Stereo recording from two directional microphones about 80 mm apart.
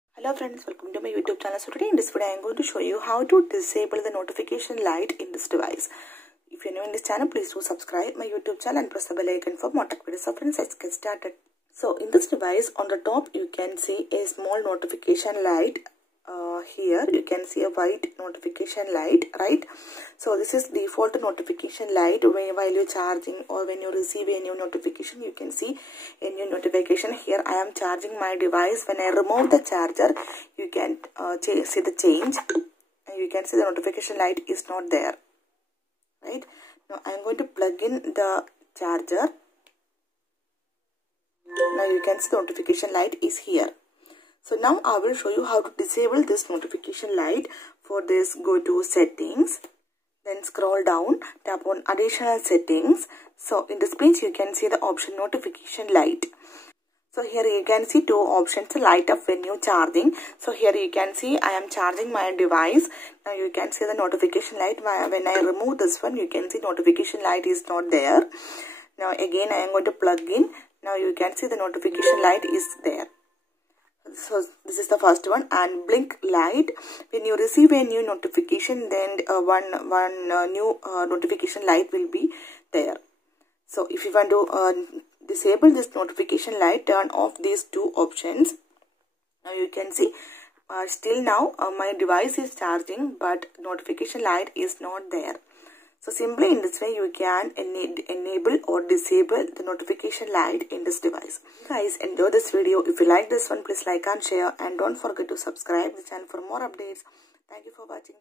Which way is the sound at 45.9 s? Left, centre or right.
Left.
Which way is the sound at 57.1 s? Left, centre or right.
Left.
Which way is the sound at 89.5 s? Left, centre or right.
Left.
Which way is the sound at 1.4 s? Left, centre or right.
Centre.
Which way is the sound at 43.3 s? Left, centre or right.
Left.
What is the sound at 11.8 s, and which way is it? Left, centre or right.
Speech, left.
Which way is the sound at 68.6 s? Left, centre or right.
Left.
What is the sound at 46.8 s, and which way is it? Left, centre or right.
Speech, left.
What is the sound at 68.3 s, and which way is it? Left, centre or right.
Speech, left.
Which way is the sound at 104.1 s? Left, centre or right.
Left.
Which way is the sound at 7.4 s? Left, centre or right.
Left.